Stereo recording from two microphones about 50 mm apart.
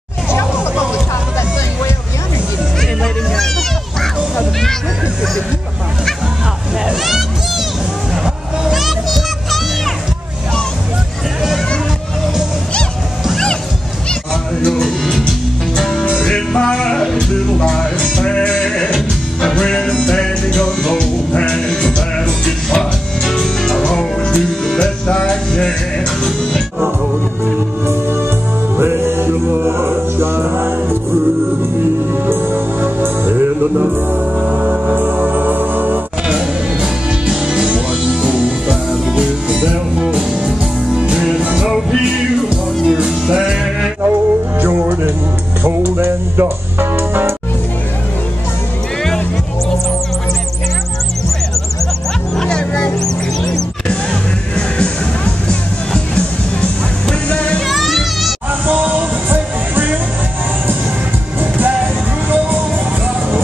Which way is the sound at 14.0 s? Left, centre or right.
Centre.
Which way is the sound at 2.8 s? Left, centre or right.
Centre.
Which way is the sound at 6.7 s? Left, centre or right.
Centre.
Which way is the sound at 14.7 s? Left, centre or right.
Centre.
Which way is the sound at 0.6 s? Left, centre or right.
Left.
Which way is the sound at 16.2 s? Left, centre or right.
Centre.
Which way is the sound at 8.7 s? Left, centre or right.
Centre.